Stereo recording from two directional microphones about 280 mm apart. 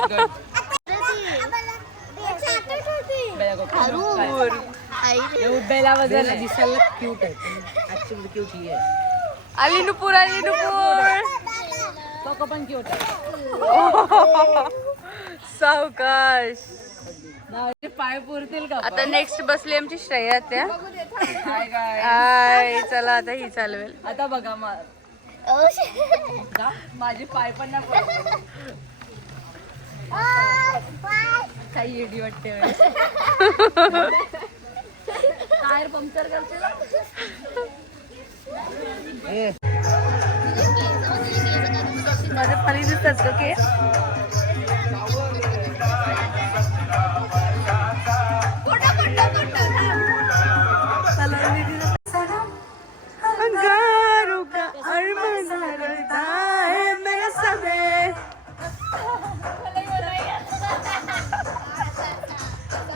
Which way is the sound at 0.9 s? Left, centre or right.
Right.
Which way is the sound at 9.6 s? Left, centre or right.
Centre.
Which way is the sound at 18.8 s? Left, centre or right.
Centre.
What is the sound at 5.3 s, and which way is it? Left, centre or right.
Speech, right.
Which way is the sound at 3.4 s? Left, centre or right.
Right.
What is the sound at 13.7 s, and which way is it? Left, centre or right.
Speech, centre.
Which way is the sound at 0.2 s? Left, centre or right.
Centre.